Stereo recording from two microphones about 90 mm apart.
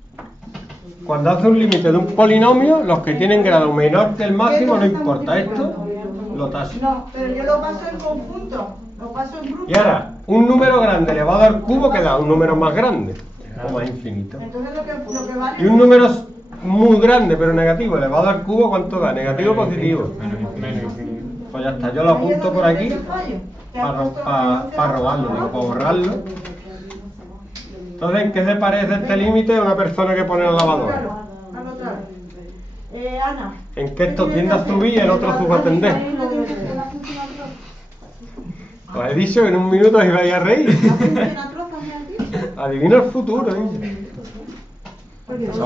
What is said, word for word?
Cuando hace un límite de un polinomio, los que tienen grado menor que el máximo no importa. Esto lo taso. No, pero yo lo paso en conjunto, lo paso en grupo. Y ahora, un número grande elevado al cubo que da un número más grande, o más infinito. Entonces lo que, lo que vale. Y un número muy grande pero negativo elevado al cubo, ¿cuánto da? Negativo o positivo. Menos infinito. Pues ya está, yo lo apunto por aquí para, para, para robarlo, digo, para borrarlo. Entonces, ¿en qué se parece este límite a una persona que pone la lavadora? Eh, Ana. En que esto tiende a subir y el otro sube a tender. Os he dicho que en un minuto os ibais a reír. Adivina el futuro, ¿eh?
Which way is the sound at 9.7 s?
10° left (ahead or behind).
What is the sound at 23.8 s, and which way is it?
A man's voice, 5° left (ahead or behind).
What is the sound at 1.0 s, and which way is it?
A man's voice, 10° left (ahead or behind).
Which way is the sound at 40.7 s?
Centre (ahead or behind).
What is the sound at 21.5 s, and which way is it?
A man's voice, 5° left (ahead or behind).